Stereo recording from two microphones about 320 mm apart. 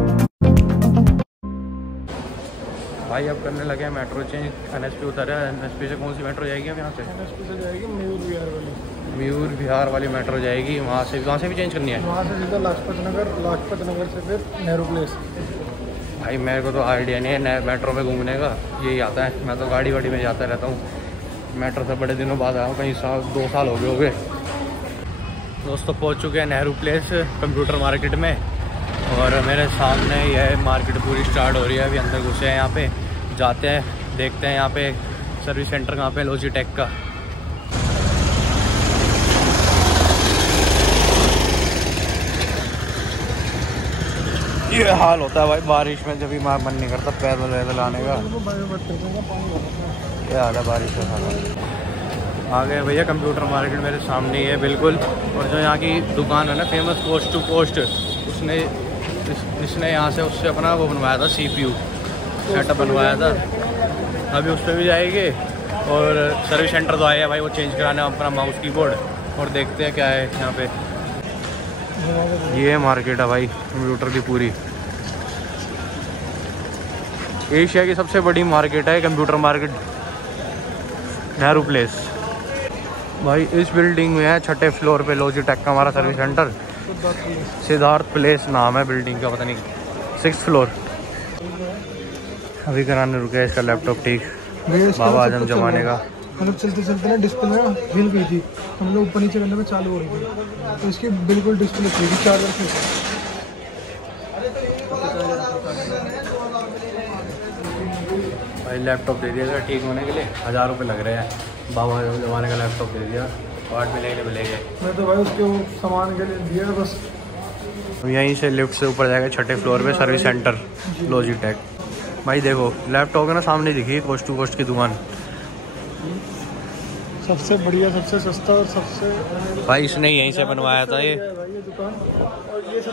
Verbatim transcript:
भाई अब करने लगे हैं metro change. N S P उतरा है। एन एस पी से कौन सी मेट्रो जाएगी अब यहाँ से? एन एस पी से जाएगी मयूर विहार वाली। मयूर विहार वाली मेट्रो जाएगी। वहाँ से वहाँ से भी चेंज करनी है? वहाँ से सीधा लाजपत नगर, लाजपत नगर से फिर नेहरू प्लेस। भाई मेरे को तो आइडिया नहीं है मेट्रो में घूमने का, यही आता है। मैं तो गाड़ी वाड़ी में जाता रहता हूँ। मेट्रो से बड़े दिनों बाद आया हूँ, कहीं साल दो साल हो गए हो गए। दोस्तों पहुँच चुके हैं नेहरू प्लेस कंप्यूटर मार्केट में, और मेरे सामने यह मार्केट पूरी स्टार्ट हो रही है। अभी अंदर घुसे हैं, यहाँ पे जाते हैं, देखते हैं यहाँ पे सर्विस सेंटर कहाँ पे लॉजिटेक का। ये हाल होता है भाई बारिश में, जब भी मन नहीं करता पैदल वैदल आने का। क्या हाल है बारिश का। आ गए भैया कंप्यूटर मार्केट मेरे सामने ही है बिल्कुल। और जो यहाँ की दुकान है ना फेमस कोस्ट टू कोस्ट, उसने इस, इसने यहाँ से उससे अपना वो बनवाया था, सीपीयू सेटअप बनवाया था। अभी उस पर भी जाएंगे। और सर्विस सेंटर तो आया है भाई, वो चेंज कराने अपना माउस कीबोर्ड। और देखते हैं क्या है यहाँ पे। ये मार्केट है भाई कंप्यूटर की पूरी। एशिया की सबसे बड़ी मार्केट है कंप्यूटर मार्केट नेहरू प्लेस। भाई इस बिल्डिंग में है छठे फ्लोर पे लॉजिटेक का हमारा सर्विस सेंटर। सिद्धार्थ प्लेस नाम है बिल्डिंग का, पता नहीं सिक्स फ्लोर। अभी कराने रुके इसका लैपटॉप ठीक, बाबा आजम जमाने का। मतलब चलते चलते ना डिस्प्ले ना हिल गई थी, हम लोग ऊपर नीचे करने में चालू हो रही थी, तो इसकी बिल्कुल डिस्प्ले थी चार्जर से। भाई लैपटॉप दे दिया था ठीक होने के लिए, हज़ार रुपये लग रहे हैं। बाबा आजम जमाने का लैपटॉप दे दिया, पार्ट मिले के मिले गए। मैं तो भाई उसके वो सामान के लिए दिया बस। यहीं से लिफ्ट से ऊपर जाएगा छठे फ्लोर पे सर्विस सेंटर लॉजिटेक। भाई देखो लैपटॉप है ना सामने दिखी कोस्ट टू कोस्ट की दुकान, सबसे बढ़िया सबसे सस्ता और सबसे। भाई इसने यहीं से बनवाया था ये दुकान। और ये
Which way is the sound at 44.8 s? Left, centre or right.
Centre.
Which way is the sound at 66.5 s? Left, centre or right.
Centre.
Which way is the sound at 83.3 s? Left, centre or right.
Centre.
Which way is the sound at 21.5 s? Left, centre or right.
Centre.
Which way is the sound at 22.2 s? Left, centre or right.
Centre.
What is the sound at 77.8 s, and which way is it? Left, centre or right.
Speech, centre.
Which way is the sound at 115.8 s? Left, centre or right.
Centre.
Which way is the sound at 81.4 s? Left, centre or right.
Centre.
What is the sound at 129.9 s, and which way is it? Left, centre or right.
Speech, centre.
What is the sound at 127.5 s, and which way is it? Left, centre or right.
Speech, left.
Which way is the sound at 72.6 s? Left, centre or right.
Centre.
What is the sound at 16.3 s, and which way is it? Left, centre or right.
Speech, centre.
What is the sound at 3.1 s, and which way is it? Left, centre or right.
Speech, centre.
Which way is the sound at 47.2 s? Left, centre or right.
Centre.